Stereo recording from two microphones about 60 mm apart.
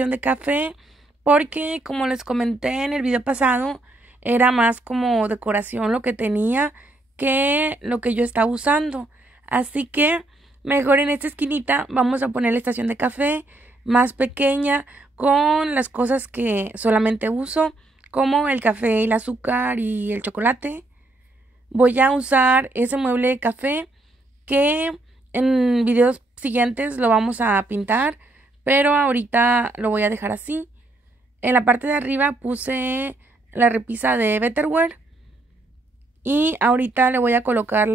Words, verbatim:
de café porque, como les comenté en el video pasado, era más como decoración lo que tenía que lo que yo estaba usando. Así que mejor en esta esquinita vamos a poner la estación de café más pequeña con las cosas que solamente uso, como el café, el azúcar y el chocolate. Voy a usar ese mueble de café que en videos siguientes lo vamos a pintar, pero ahorita lo voy a dejar así. En la parte de arriba puse la repisa de Betterware y ahorita le voy a colocar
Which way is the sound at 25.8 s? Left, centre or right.
Right.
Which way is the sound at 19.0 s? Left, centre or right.
Right.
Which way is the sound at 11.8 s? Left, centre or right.
Centre.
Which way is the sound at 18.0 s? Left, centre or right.
Right.